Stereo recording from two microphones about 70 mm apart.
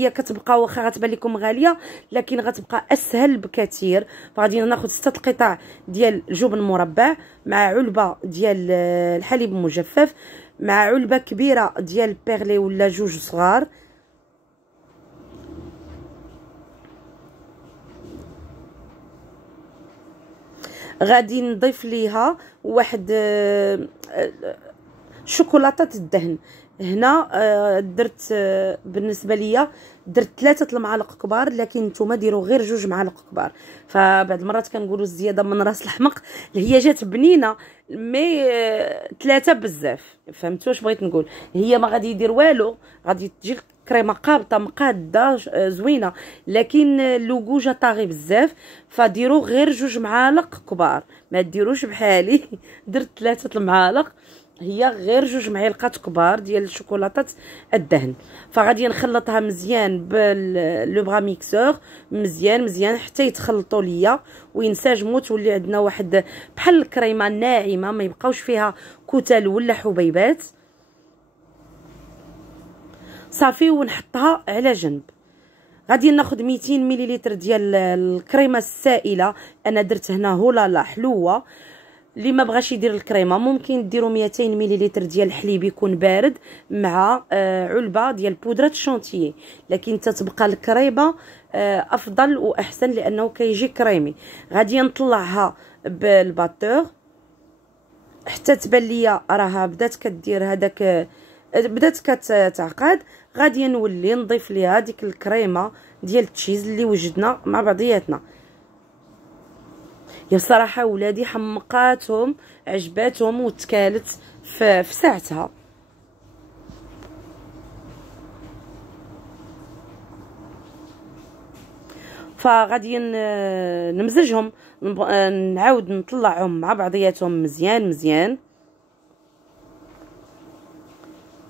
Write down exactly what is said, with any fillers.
هي كتبقى واخا غتبان لكم غاليه لكن غتبقى اسهل بكثير. فغادي ناخذ ستة القطع ديال الجبن مربع مع علبه ديال الحليب مجفف مع علبه كبيره ديال بيرلي ولا جوج صغار، غادي نضيف ليها واحد شوكولاته الدهن. هنا درت بالنسبه ليا درت ثلاثه المعالق كبار لكن نتوما ديروا غير جوج معالق كبار. فبعض المرات كنقولوا الزياده من راس الحمق اللي هي جات بنينه مي ثلاثه بزاف، فهمتوا واش بغيت نقول؟ هي ما غادي يدير والو، غادي تجي كريمه قابطه مقاده زوينه لكن اللوكوجه طاغي بزاف، فديروا غير جوج معالق كبار، ما ديروش بحالي درت ثلاثه المعالق، هي غير جوج معالق كبار ديال الشوكولاته الدهن. فغادي نخلطها مزيان باللو بغا ميكسور مزيان مزيان حتى يتخلطوا ليا وينسجموا، تولي عندنا واحد بحال الكريمه ناعمه ما يبقاوش فيها كتل ولا حبيبات صافي. ونحطها على جنب. غادي ناخذ ميتين مليلتر ديال الكريمه السائله، انا درت هنا هولالا حلوه. اللي ما بغاش يدير الكريمه ممكن ديروا مئتين مليلتر ديال الحليب يكون بارد مع آه علبه ديال بودره الشونتيي، لكن تتبقى الكريمه آه افضل واحسن لانه كيجي كريمي. غادي نطلعها بالباتور حتى تبان ليا راها بدات كدير هذاك بدات كتعقد. غادي نولي نضيف ليها ديك الكريمه ديال التشيز اللي وجدنا مع بعضياتنا. يا صراحه ولادي حمقاتهم عجباتهم وتكالت في, في ساعتها. فغادي نمزجهم نعاود نطلعهم مع بعضياتهم مزيان مزيان.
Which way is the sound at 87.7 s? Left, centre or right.
Right.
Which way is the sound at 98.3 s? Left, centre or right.
Right.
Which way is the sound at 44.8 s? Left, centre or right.
Right.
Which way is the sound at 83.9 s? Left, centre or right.
Right.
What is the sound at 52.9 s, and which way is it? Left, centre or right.
Speech, centre.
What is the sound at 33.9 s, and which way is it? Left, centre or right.
Speech, right.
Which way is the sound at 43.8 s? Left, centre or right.
Right.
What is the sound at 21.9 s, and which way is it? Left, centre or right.
Speech, right.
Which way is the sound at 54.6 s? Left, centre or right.
Right.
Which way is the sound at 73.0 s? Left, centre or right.
Right.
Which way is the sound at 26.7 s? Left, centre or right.
Right.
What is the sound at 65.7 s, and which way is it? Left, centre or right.
Speech, right.